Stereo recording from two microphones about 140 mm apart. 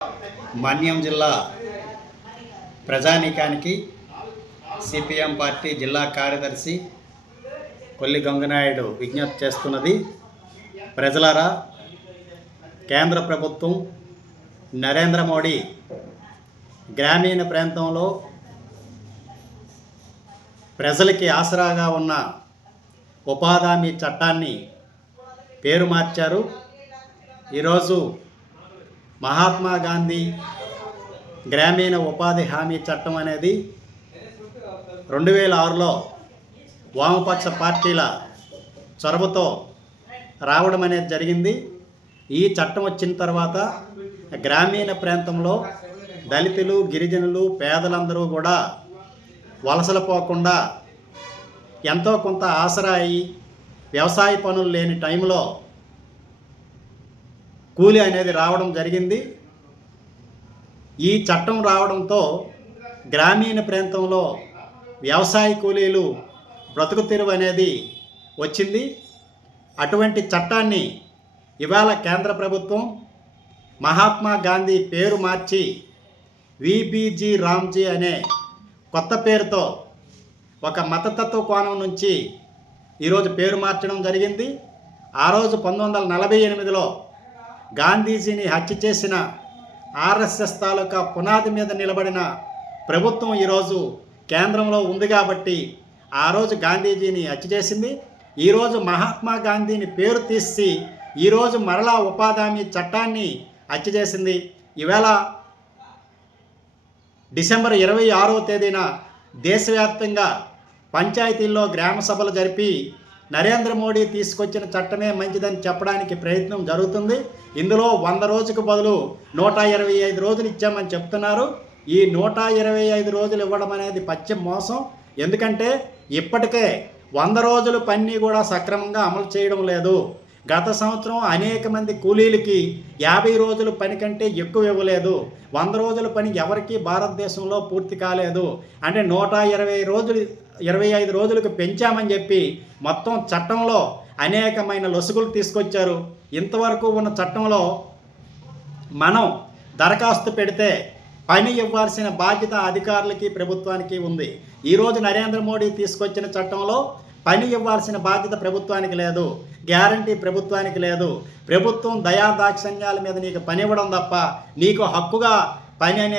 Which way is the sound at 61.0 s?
10° left (ahead or behind).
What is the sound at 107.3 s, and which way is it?
A man's voice, 10° left (ahead or behind).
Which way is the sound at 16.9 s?
5° left (ahead or behind).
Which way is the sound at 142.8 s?
10° left (ahead or behind).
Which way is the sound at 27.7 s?
10° left (ahead or behind).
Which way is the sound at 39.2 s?
15° left (ahead or behind).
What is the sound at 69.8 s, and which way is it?
Speech, 10° left (ahead or behind).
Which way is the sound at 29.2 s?
10° left (ahead or behind).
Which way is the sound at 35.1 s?
10° left (ahead or behind).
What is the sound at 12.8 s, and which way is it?
A man's voice, 5° left (ahead or behind).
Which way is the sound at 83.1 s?
10° left (ahead or behind).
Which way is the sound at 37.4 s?
15° left (ahead or behind).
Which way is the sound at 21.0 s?
5° left (ahead or behind).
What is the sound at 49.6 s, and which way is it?
Speech, 10° left (ahead or behind).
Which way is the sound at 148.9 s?
10° left (ahead or behind).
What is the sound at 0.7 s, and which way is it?
A man's voice, 5° left (ahead or behind).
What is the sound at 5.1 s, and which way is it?
A man's voice, 10° left (ahead or behind).